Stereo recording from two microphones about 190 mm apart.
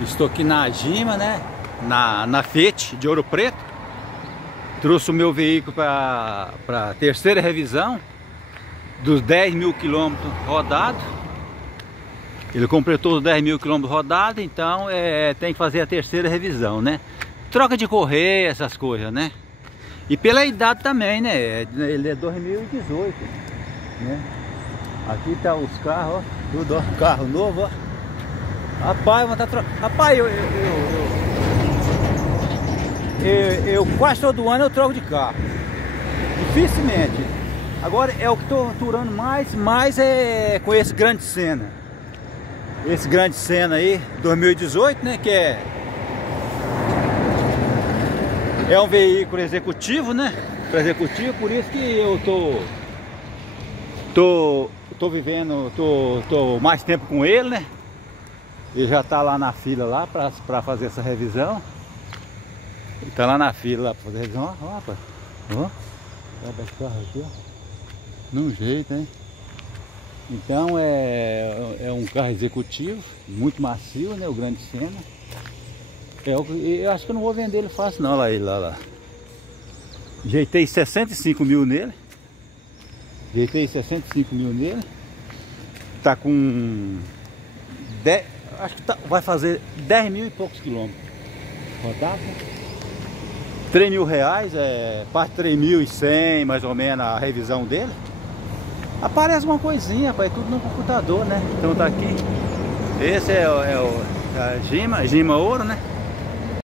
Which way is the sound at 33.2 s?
10° left (ahead or behind).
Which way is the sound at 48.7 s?
20° left (ahead or behind).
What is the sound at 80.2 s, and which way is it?
Speech, 15° right (ahead or behind).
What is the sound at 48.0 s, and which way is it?
Boat, 50° left (ahead or behind).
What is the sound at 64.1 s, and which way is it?
Speech, 20° right (ahead or behind).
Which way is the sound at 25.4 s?
15° left (ahead or behind).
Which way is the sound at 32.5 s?
40° left (ahead or behind).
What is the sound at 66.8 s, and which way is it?
Speech, 30° right (ahead or behind).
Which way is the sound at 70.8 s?
30° right (ahead or behind).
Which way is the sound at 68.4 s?
25° right (ahead or behind).